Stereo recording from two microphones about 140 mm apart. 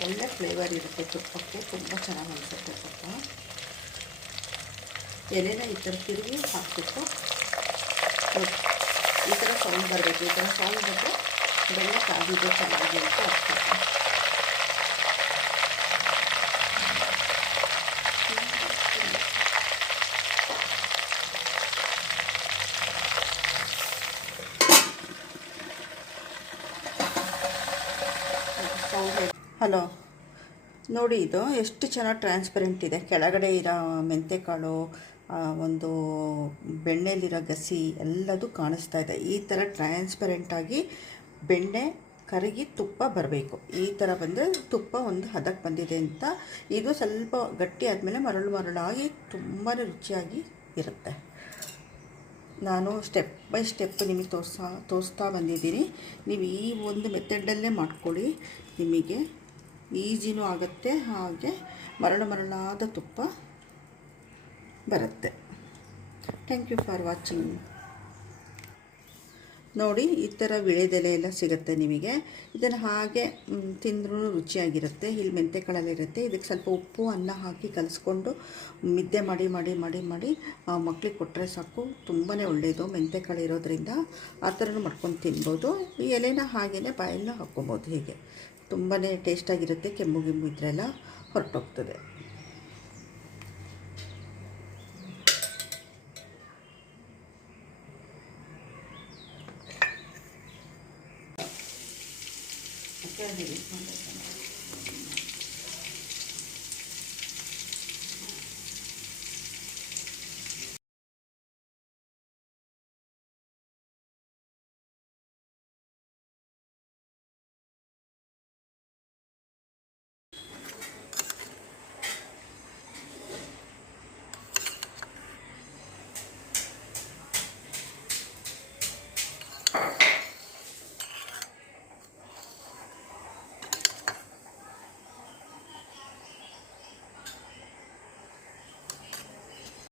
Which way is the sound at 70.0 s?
20° left (ahead or behind).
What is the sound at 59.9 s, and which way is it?
Speech, 40° left (ahead or behind).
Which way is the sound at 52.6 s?
20° left (ahead or behind).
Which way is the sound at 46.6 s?
20° left (ahead or behind).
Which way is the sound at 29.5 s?
25° left (ahead or behind).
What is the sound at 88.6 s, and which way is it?
Speech, 25° left (ahead or behind).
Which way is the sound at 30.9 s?
20° left (ahead or behind).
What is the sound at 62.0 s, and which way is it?
Speech, 40° left (ahead or behind).